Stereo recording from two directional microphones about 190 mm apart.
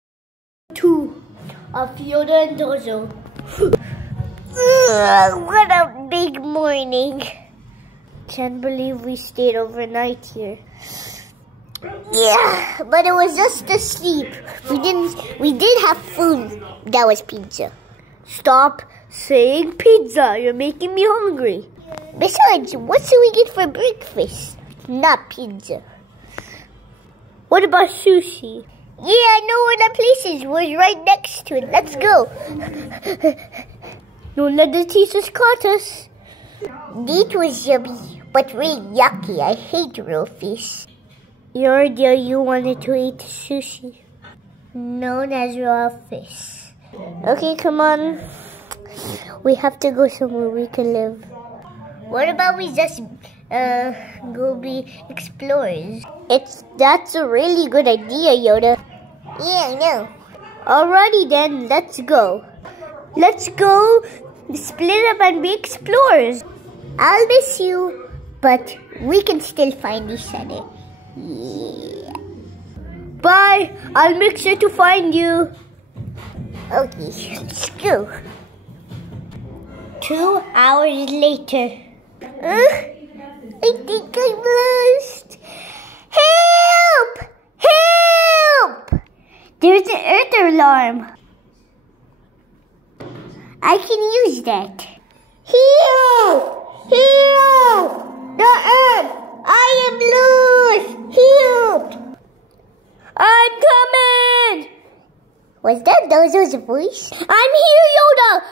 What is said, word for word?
Two of Yoda and Dozo. Ugh, what a big morning. Can't believe we stayed overnight here. Yeah, but it was just a sleep. We didn't, we did have food. That was pizza. Stop saying pizza. You're making me hungry. Besides, what should we get for breakfast? Not pizza. What about sushi? Yeah, I know where that place is. We're right next to it. Let's go. Don't let the teachers caught us. It was yummy, but really yucky. I hate real fish. Your idea, you wanted to eat sushi. Known as raw fish. Okay, come on. We have to go somewhere we can live. What about we just uh, go be explorers? It's That's a really good idea, Yoda. Yeah, I know. Alrighty then, let's go. Let's go split up and be explorers. I'll miss you, but we can still find each other. Yeah. Bye. I'll make sure to find you. Okay, let's go. Two hours later. Uh, I think I'm lost. Help! Help! There's an earth alarm. I can use that. Help! Help! The earth! I am lost! Help! I'm coming! Was that Dozo's voice? I'm here, Yoda!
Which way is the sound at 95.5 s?
20° right (ahead or behind).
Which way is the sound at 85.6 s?
15° right (ahead or behind).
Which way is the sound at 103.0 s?
20° right (ahead or behind).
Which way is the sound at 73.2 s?
15° right (ahead or behind).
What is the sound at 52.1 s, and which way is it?
Speech, centre (ahead or behind).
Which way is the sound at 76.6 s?
15° right (ahead or behind).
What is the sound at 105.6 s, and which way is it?
A child's voice, 25° right (ahead or behind).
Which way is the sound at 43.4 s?
10° right (ahead or behind).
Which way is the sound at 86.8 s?
15° right (ahead or behind).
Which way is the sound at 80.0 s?
40° right (ahead or behind).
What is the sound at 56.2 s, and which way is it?
A woman's voice, 20° right (ahead or behind).